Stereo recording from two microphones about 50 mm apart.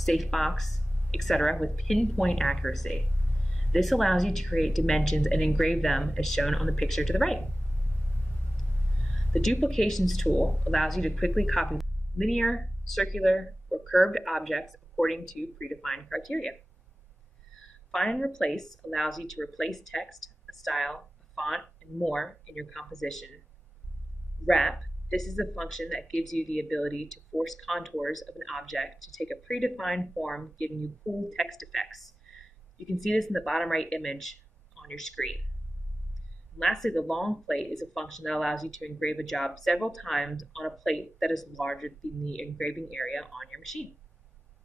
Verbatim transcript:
SafeBox, et cetera with pinpoint accuracy. This allows you to create dimensions and engrave them as shown on the picture to the right. The duplications tool allows you to quickly copy linear, circular, or curved objects according to predefined criteria. Find and replace allows you to replace text, a style, a font, and more in your composition. Wrap, this is a function that gives you the ability to force contours of an object to take a predefined form, giving you cool text effects. You can see this in the bottom right image on your screen. And lastly, the long plate is a function that allows you to engrave a job several times on a plate that is larger than the engraving area on your machine.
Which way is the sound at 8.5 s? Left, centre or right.
Centre.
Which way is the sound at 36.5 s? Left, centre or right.
Centre.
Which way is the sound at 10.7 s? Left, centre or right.
Centre.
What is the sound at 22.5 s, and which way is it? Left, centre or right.
Speech, centre.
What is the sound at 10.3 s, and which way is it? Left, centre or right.
Speech, centre.